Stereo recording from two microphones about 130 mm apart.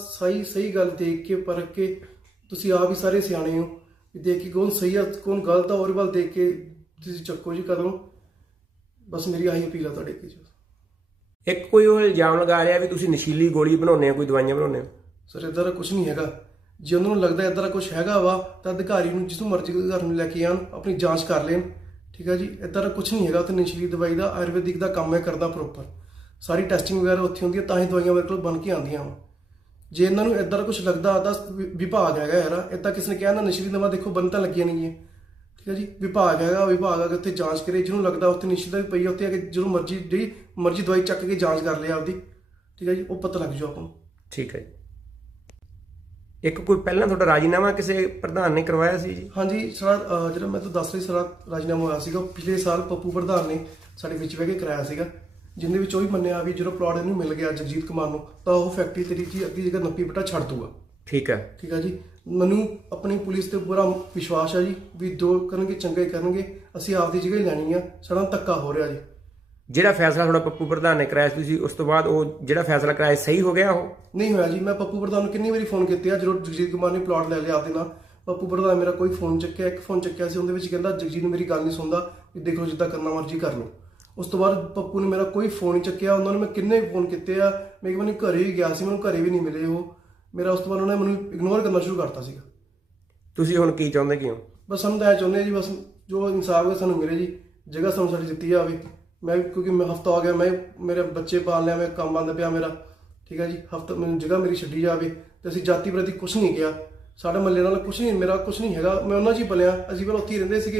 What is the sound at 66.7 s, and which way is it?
A man's voice, 5° right (ahead or behind).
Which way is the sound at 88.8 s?
5° right (ahead or behind).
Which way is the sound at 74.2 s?
5° right (ahead or behind).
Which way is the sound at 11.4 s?
15° right (ahead or behind).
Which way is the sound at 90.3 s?
10° right (ahead or behind).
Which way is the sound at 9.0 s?
10° right (ahead or behind).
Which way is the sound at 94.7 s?
5° right (ahead or behind).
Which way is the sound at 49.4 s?
5° right (ahead or behind).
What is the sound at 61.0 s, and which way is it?
A man's voice, 20° right (ahead or behind).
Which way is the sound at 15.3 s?
Centre (ahead or behind).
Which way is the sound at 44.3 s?
15° right (ahead or behind).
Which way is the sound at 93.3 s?
20° right (ahead or behind).